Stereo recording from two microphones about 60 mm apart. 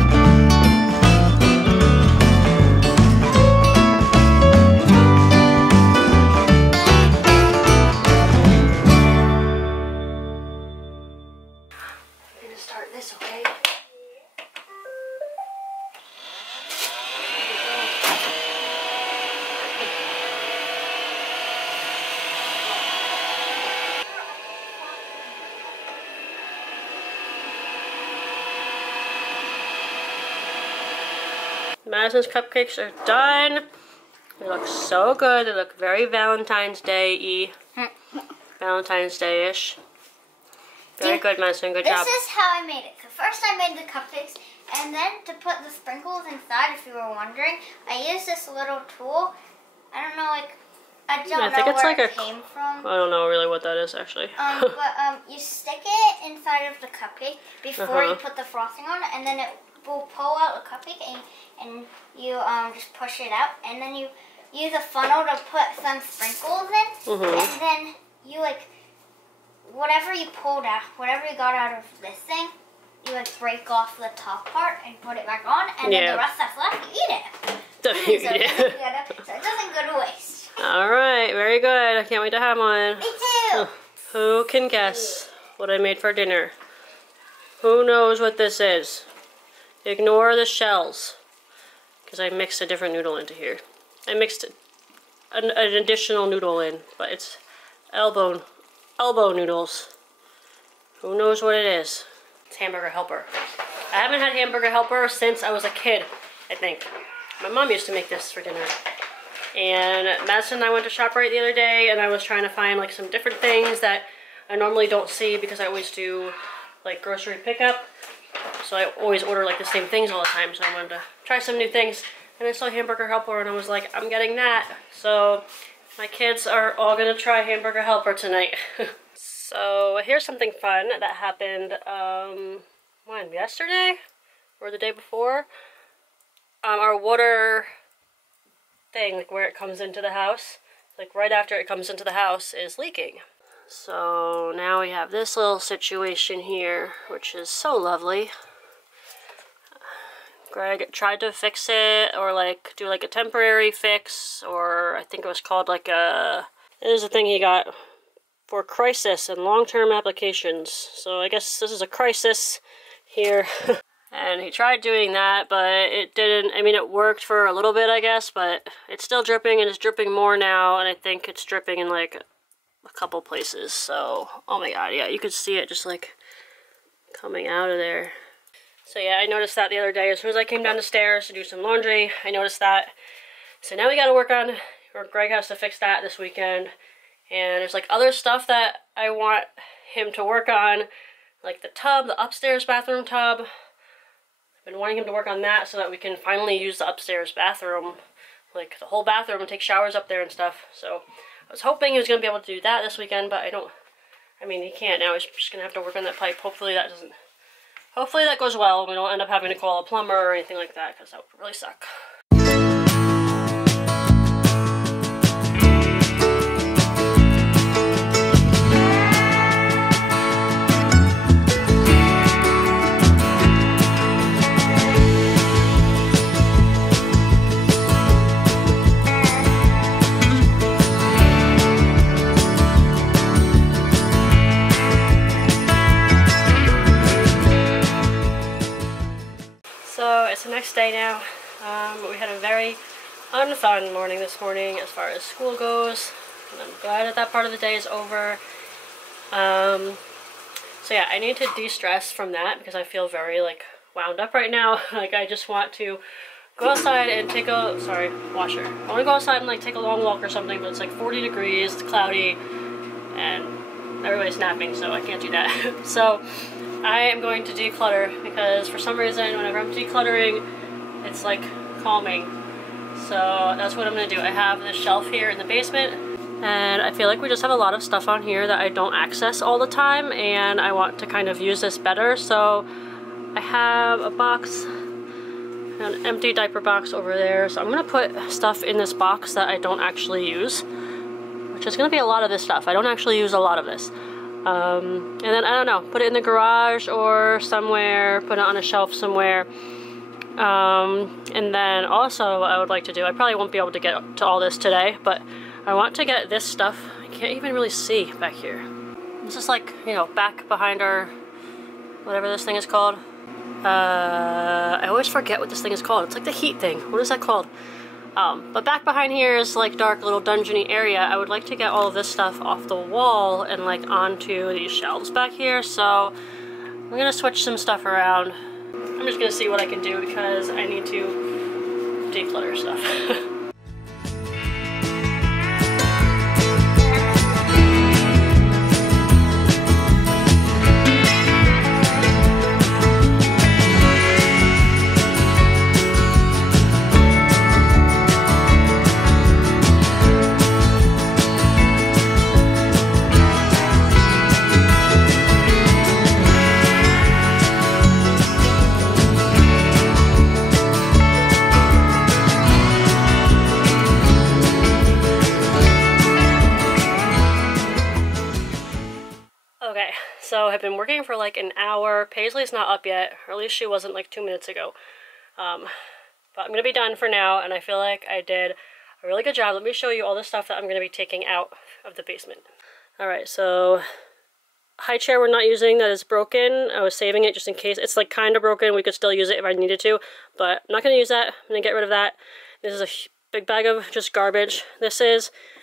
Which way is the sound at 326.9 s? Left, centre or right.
Centre.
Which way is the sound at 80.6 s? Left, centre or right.
Centre.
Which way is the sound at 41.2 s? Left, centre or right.
Centre.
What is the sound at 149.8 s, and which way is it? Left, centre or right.
Speech, centre.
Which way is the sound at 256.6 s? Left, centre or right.
Centre.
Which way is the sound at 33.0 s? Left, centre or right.
Centre.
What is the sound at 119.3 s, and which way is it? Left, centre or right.
Speech, centre.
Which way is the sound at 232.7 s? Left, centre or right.
Centre.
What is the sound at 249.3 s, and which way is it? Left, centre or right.
Speech, centre.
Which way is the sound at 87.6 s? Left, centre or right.
Centre.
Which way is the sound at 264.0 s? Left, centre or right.
Centre.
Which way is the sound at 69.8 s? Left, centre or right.
Centre.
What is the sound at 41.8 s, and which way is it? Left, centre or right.
A child's voice, centre.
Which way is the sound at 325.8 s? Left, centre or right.
Centre.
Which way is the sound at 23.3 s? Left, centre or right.
Centre.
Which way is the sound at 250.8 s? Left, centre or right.
Centre.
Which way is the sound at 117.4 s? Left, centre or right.
Centre.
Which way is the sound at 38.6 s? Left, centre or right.
Centre.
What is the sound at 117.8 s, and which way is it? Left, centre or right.
Drawer open or close, left.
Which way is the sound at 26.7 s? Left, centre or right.
Left.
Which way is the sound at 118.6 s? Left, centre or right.
Centre.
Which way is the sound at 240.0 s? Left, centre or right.
Centre.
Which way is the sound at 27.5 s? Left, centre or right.
Centre.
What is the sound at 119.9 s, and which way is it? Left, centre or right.
Speech, centre.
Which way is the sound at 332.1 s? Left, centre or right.
Centre.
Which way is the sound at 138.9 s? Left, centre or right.
Centre.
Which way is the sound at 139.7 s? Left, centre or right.
Centre.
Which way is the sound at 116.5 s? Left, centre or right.
Centre.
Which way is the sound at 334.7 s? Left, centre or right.
Centre.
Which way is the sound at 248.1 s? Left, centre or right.
Centre.